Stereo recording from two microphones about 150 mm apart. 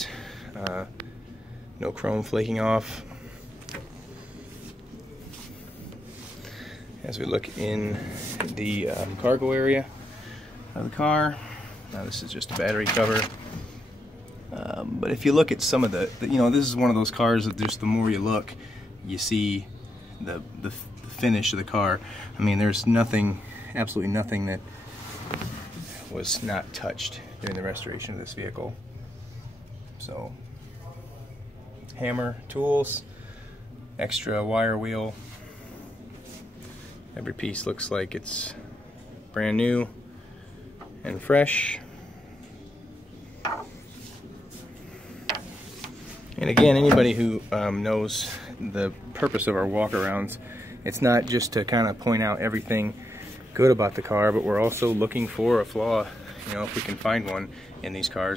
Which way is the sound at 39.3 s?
5° left (ahead or behind).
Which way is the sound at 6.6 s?
Centre (ahead or behind).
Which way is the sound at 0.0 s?
Centre (ahead or behind).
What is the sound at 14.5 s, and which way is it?
Speech, 5° right (ahead or behind).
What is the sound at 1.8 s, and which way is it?
Speech, 5° right (ahead or behind).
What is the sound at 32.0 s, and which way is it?
Speech, 10° right (ahead or behind).